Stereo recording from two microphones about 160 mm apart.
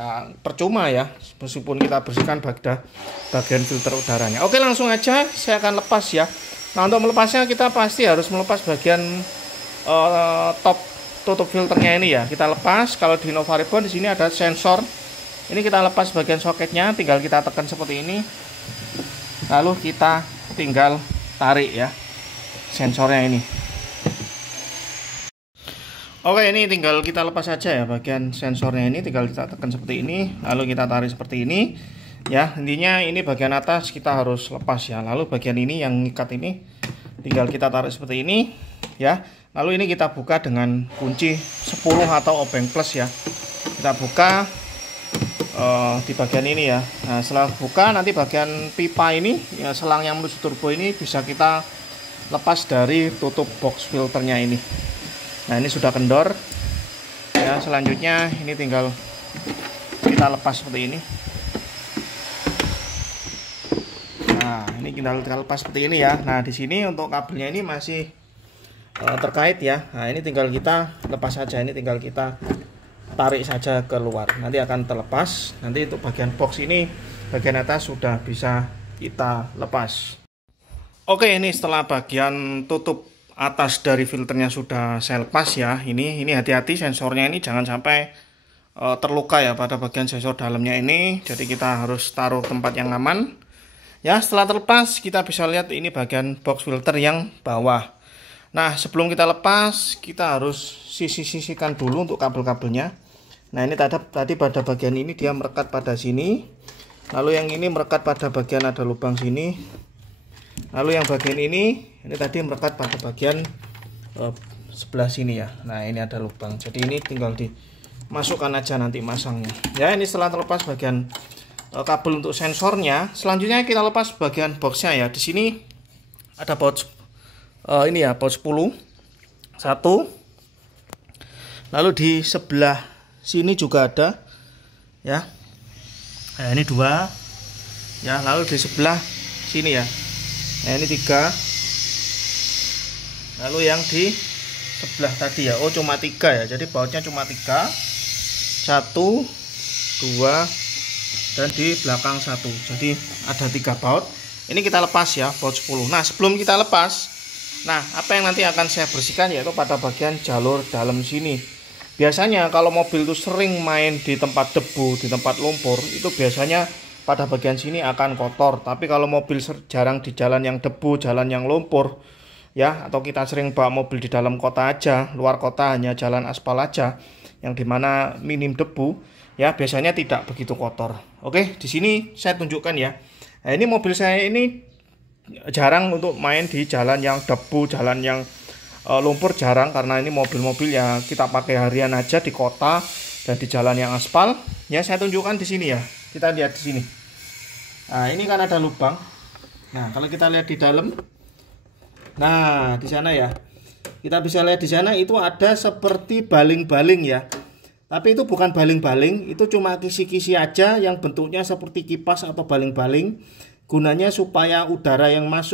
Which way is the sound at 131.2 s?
5° right (ahead or behind).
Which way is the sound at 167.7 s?
5° right (ahead or behind).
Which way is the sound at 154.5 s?
5° left (ahead or behind).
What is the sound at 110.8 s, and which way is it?
Speech, 5° left (ahead or behind).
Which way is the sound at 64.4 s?
15° left (ahead or behind).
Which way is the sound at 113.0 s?
30° left (ahead or behind).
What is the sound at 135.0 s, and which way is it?
Speech, 20° right (ahead or behind).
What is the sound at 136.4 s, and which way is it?
Speech, 5° left (ahead or behind).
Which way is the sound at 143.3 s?
10° left (ahead or behind).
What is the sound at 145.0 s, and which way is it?
Speech, 10° left (ahead or behind).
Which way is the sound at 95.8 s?
Centre (ahead or behind).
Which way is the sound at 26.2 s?
10° left (ahead or behind).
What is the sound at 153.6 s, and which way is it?
Speech, 40° left (ahead or behind).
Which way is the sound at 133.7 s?
45° right (ahead or behind).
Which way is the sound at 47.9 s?
5° right (ahead or behind).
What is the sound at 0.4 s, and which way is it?
Speech, centre (ahead or behind).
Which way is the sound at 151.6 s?
10° left (ahead or behind).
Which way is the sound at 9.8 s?
5° left (ahead or behind).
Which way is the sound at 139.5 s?
20° right (ahead or behind).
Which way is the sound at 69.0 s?
30° right (ahead or behind).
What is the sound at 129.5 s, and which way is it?
Speech, 15° right (ahead or behind).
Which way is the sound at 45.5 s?
Centre (ahead or behind).